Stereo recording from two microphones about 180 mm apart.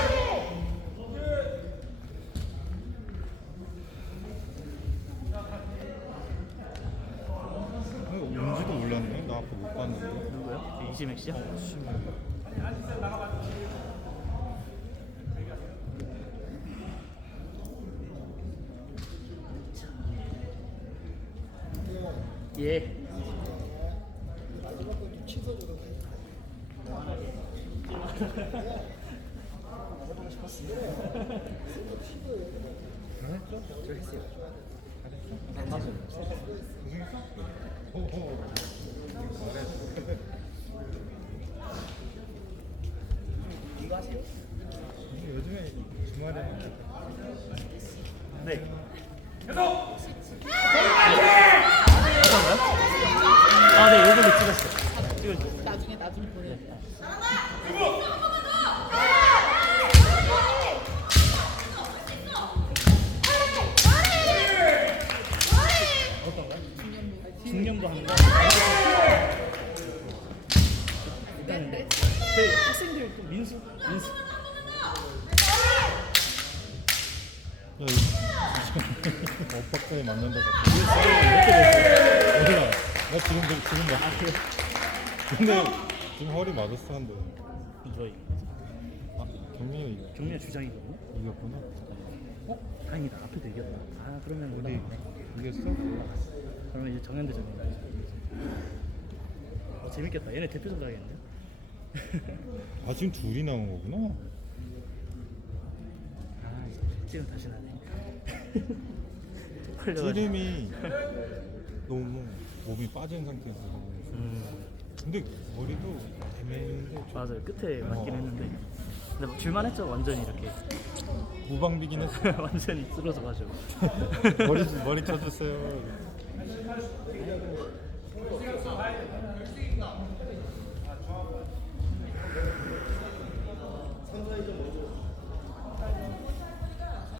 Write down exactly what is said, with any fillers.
뭔지도 몰랐네. 나 아까 못 봤는데. 누구야? 이지맥시야? 예. 마지막 것도 취소줘도 돼. 해보고 싶었어. 했죠? 저 했어요. 잘했어. 고생했어? 호호. 잘했어. 네가 하세요? 요즘에 주말에 네. 계속! 아, 네, 요거를 찍었어. 찍어줘. 나중에 나중에 보내. 어떤 거야? 중년부 하는 거? 일단 네. 저희 학생들 또 민수, 민수. 엇박자에 맞는다 자꾸. 어디가? 나 지금 지금 봐. 근데 지금 허리 맞았어 한데. 저희. 아 경민이 이거. 경민이 주장이거든요. 이겼구나. 어? 다행이다. 앞에도 이겼다. 아 그러면 우리 이겼어? 그러면 이제 정현대전인가. 어 재밌겠다. 얘네 대표전 가야겠네. 아 지금 둘이 나온 거구나. 아 지금 다시 나네. 찌름이 너무 몸이 빠진 상태에서. 음. 근데 머리도 애매했는데. 맞아요. 끝에 맞긴 어. 했는데. 근데 막 줄만했죠. 완전히 이렇게. 무방비긴 했어. 완전히 쓰러져 가지고. 머리 머리 쳐줬어요.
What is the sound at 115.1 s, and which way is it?
Speech, 40° right (ahead or behind).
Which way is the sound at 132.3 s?
45° right (ahead or behind).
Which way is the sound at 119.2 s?
10° left (ahead or behind).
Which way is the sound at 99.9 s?
60° right (ahead or behind).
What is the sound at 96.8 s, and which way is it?
Speech, 65° right (ahead or behind).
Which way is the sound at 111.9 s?
35° right (ahead or behind).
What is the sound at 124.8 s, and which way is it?
Speech, 30° right (ahead or behind).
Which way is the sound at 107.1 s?
70° right (ahead or behind).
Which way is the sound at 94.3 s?
60° right (ahead or behind).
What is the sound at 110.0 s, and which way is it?
A man's voice, 40° right (ahead or behind).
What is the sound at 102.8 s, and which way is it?
Speech, 40° right (ahead or behind).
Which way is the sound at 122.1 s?
10° left (ahead or behind).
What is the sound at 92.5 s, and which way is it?
Speech, 65° right (ahead or behind).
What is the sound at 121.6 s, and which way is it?
Speech, 30° right (ahead or behind).